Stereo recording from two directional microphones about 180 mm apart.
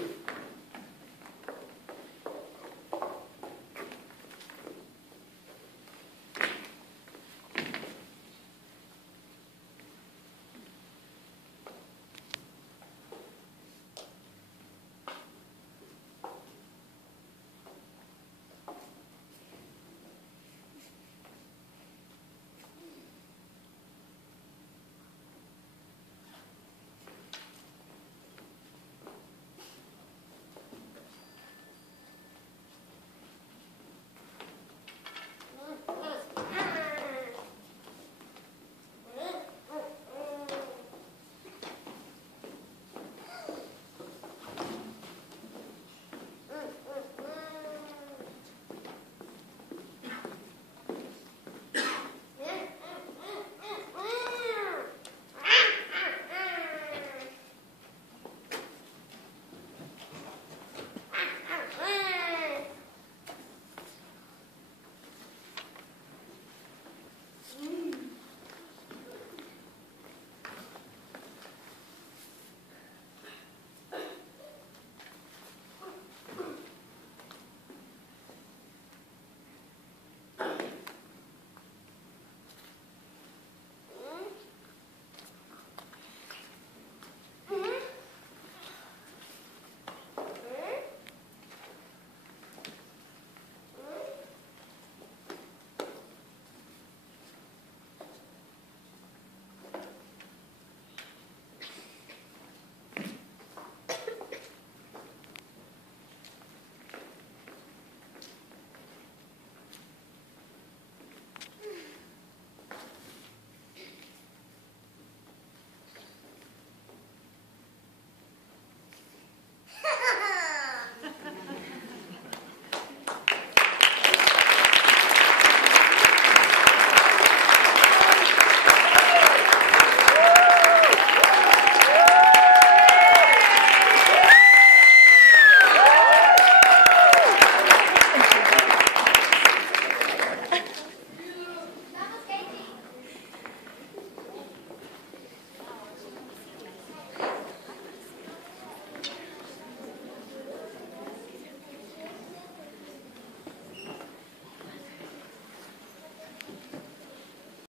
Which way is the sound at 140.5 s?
50° right (ahead or behind).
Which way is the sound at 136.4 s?
40° right (ahead or behind).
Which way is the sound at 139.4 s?
35° right (ahead or behind).